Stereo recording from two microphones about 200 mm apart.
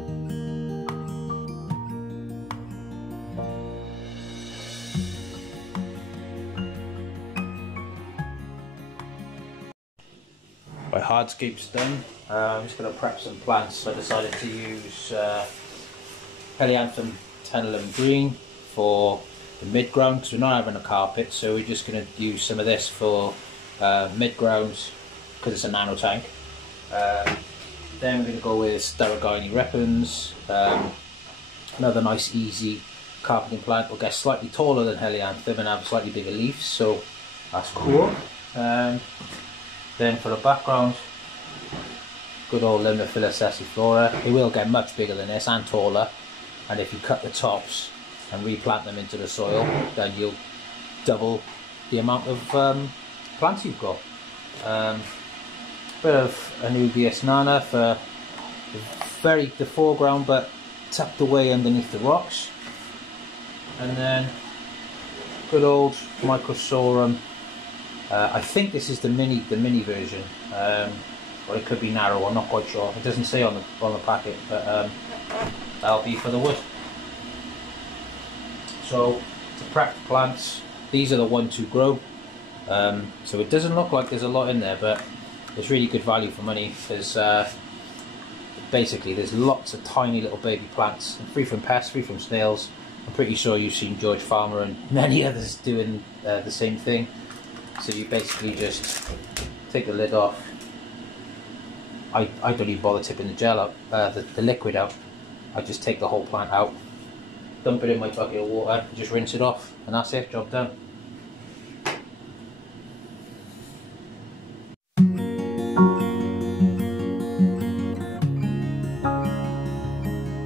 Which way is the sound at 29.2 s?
25° left (ahead or behind).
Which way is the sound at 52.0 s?
20° left (ahead or behind).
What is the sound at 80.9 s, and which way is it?
Speech, 25° left (ahead or behind).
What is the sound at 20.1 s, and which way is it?
Speech, 25° left (ahead or behind).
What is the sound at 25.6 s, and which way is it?
Speech, 30° left (ahead or behind).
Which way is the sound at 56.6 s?
15° left (ahead or behind).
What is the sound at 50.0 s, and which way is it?
Speech, 20° left (ahead or behind).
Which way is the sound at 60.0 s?
20° left (ahead or behind).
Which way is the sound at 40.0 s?
5° left (ahead or behind).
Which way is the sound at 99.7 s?
15° left (ahead or behind).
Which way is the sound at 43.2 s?
15° left (ahead or behind).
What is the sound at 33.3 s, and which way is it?
Speech, 25° left (ahead or behind).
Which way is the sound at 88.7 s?
20° left (ahead or behind).